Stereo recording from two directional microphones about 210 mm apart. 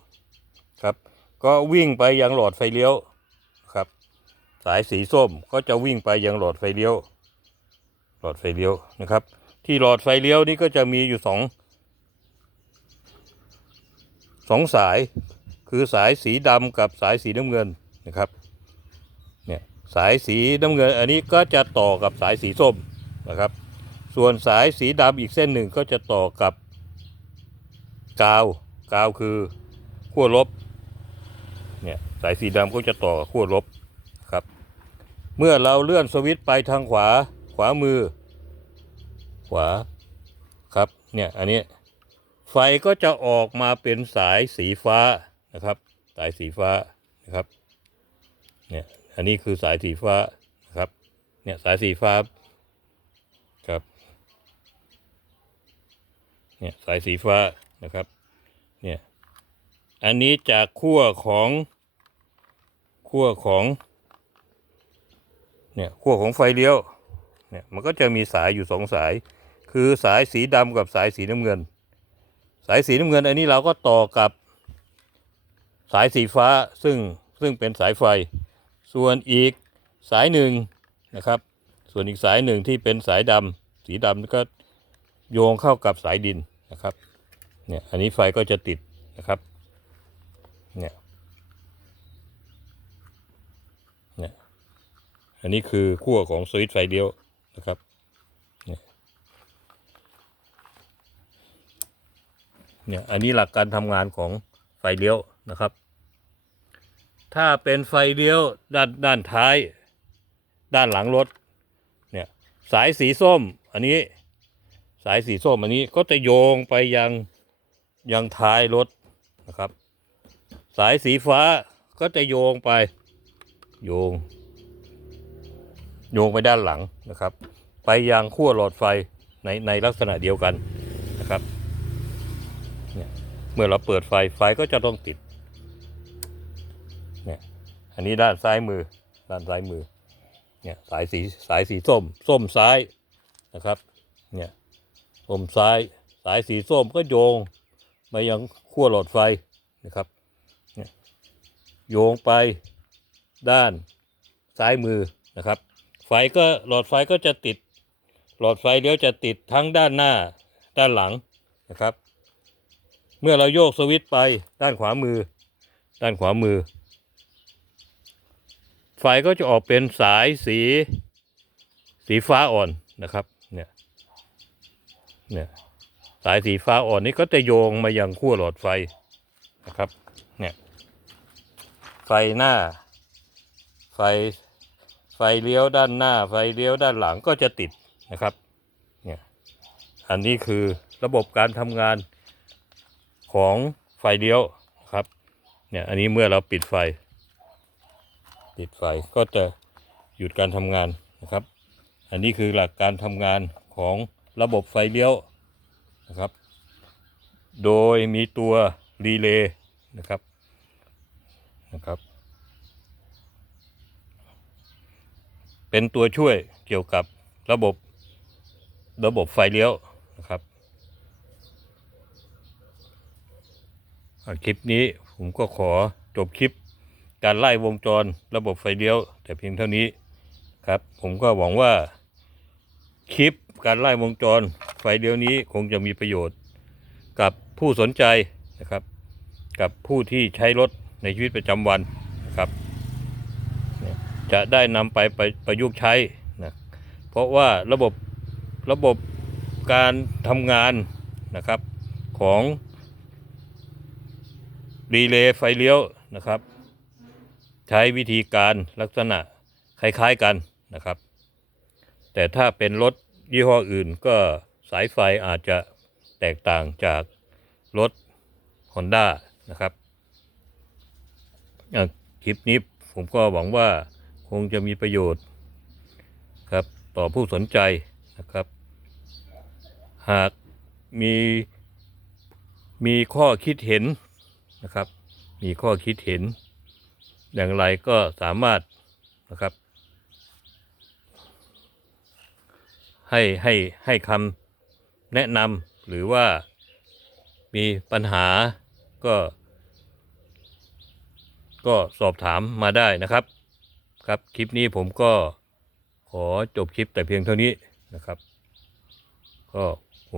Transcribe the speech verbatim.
ครับก็วิ่งไปยังหลอดไฟเลี้ยวครับสายสีส้มก็จะวิ่งไปยังหลอดไฟเลี้ยวหลอดไฟเลี้ยวนะครับที่หลอดไฟเลี้ยวนี้ก็จะมีอยู่สองสองสายคือสายสีดำกับสายสีน้ำเงินนะครับเนี่ยสายสีน้ำเงินอันนี้ก็จะต่อกับสายสีส้มนะครับส่วนสายสีดำอีกเส้นหนึ่งก็จะต่อกับกาวกาวคือขั้วลบเนี่ยสายสีดำก็จะต่อกับขั้วลบครับเมื่อเราเลื่อนสวิตช์ไปทางขวาขวามือขวาครับเนี่ยอันนี้ไฟก็จะออกมาเป็นสายสีฟ้านะครับสายสีฟ้านะครับเนี่ยอันนี้คือสายสีฟ้านะครับเนี่ยสายสีฟ้าครับเนี่ยสายสีฟ้านะครับเนี่ยอันนี้จากขั้วของขั้วของเนี่ยขั้วของไฟเลี้ยวเนี่ยมันก็จะมีสายอยู่สองสายคือสายสีดำกับสายสีน้ำเงินสายสีน้ำเงินอันนี้เราก็ต่อกับสายสีฟ้าซึ่งซึ่งเป็นสายไฟส่วนอีกสายหนึ่งนะครับส่วนอีกสายหนึ่งที่เป็นสายดำสีดำก็โยงเข้ากับสายดินนะครับเนี่ยอันนี้ไฟก็จะติดนะครับเนี่ยเนี่ยอันนี้คือขั้วของสวิตช์ไฟเลี้ยวนะครับเนี่ยเนี่ยอันนี้หลักการทำงานของไฟเลี้ยวนะครับถ้าเป็นไฟเลี้ยวด้านด้านท้ายด้านหลังรถเนี่ยสายสีส้มอันนี้สายสีส้มอันนี้ก็จะโยงไปยังยังท้ายรถนะครับสายสีฟ้าก็จะโยงไปโยงโยงไปด้านหลังนะครับไปยังขั้วหลอดไฟในในลักษณะเดียวกันนะครับเนี่ยเมื่อเราเปิดไฟไฟก็จะต้องติดเนี่ยอันนี้ด้านซ้ายมือด้านซ้ายมือเนี่ยสายสีสายสีส้มส้มซ้ายนะครับเนี่ยส้มซ้ายสายสีส้มก็โยงไปยังขั้วหลอดไฟนะครับเนี่ยโยงไปด้านซ้ายมือนะครับไฟก็หลอดไฟก็จะติดหลอดไฟเลี้ยวจะติดทั้งด้านหน้าด้านหลังนะครับเมื่อเราโยกสวิตช์ไปด้านขวามือด้านขวามือไฟก็จะออกเป็นสายสี สีฟ้าอ่อนนะครับเนี่ยเนี่ยสายสีฟ้าอ่อนนี้ก็จะโยงมายังขั้วหลอดไฟนะครับเนี่ยไฟหน้าไฟไฟเลี้ยวด้านหน้าไฟเลี้ยวด้านหลังก็จะติดนะครับเนี่ยอันนี้คือระบบการทำงานของไฟเลี้ยวครับเนี่ยอันนี้เมื่อเราปิดไฟปิดไฟก็จะหยุดการทำงานนะครับอันนี้คือหลักการทำงานของระบบไฟเลี้ยวนะครับโดยมีตัวรีเลย์นะครับนะครับเป็นตัวช่วยเกี่ยวกับระบบระบบไฟเลี้ยวนะครับคลิปนี้ผมก็ขอจบคลิปการไล่วงจรระบบไฟเลี้ยวแต่เพียงเท่านี้ครับผมก็หวังว่าคลิปการไล่วงจรไฟเลี้ยวนี้คงจะมีประโยชน์กับผู้สนใจนะครับกับผู้ที่ใช้รถในชีวิตประจำวันนะครับจะได้นำไปประยุกต์ใช้นะเพราะว่าระบบระบบการทำงานนะครับของรีเลย์ไฟเลี้ยวนะครับใช้วิธีการลักษณะคล้ายๆกันนะครับแต่ถ้าเป็นรถยี่ห้ออื่นก็สายไฟอาจจะแตกต่างจากรถ Honda นะครับคลิปนี้ผมก็หวังว่าคงจะมีประโยชน์ครับต่อผู้สนใจนะครับหากมีมีข้อคิดเห็นนะครับมีข้อคิดเห็นอย่างไรก็สามารถนะครับให้ให้ให้คำแนะนำหรือว่ามีปัญหาก็ก็สอบถามมาได้นะครับครับคลิปนี้ผมก็ขอจบคลิปแต่เพียงเท่านี้นะครับก็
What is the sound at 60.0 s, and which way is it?
Speech, 25° right (ahead or behind).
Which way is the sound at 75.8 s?
15° right (ahead or behind).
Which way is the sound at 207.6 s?
5° left (ahead or behind).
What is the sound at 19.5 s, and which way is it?
Speech, 15° right (ahead or behind).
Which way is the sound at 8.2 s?
10° right (ahead or behind).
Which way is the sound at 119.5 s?
15° right (ahead or behind).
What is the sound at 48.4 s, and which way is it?
Speech, 20° right (ahead or behind).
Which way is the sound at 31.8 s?
10° right (ahead or behind).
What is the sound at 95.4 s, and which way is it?
Speech, 30° left (ahead or behind).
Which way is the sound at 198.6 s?
25° left (ahead or behind).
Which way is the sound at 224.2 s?
Centre (ahead or behind).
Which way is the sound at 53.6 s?
25° right (ahead or behind).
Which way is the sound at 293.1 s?
5° right (ahead or behind).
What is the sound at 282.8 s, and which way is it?
Speech, 10° right (ahead or behind).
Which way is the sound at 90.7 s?
15° left (ahead or behind).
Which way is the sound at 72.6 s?
15° right (ahead or behind).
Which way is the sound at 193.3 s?
10° left (ahead or behind).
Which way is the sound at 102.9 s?
25° left (ahead or behind).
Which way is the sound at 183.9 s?
20° left (ahead or behind).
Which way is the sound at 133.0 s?
5° right (ahead or behind).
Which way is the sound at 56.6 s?
25° right (ahead or behind).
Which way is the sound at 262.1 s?
5° right (ahead or behind).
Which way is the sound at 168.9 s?
10° right (ahead or behind).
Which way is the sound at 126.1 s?
15° right (ahead or behind).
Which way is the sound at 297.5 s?
Centre (ahead or behind).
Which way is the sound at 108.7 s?
5° right (ahead or behind).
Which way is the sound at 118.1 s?
15° right (ahead or behind).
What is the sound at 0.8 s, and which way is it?
Speech, 15° right (ahead or behind).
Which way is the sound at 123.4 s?
20° right (ahead or behind).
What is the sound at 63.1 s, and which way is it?
Speech, 30° right (ahead or behind).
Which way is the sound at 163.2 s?
30° left (ahead or behind).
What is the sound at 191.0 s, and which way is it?
Speech, 10° left (ahead or behind).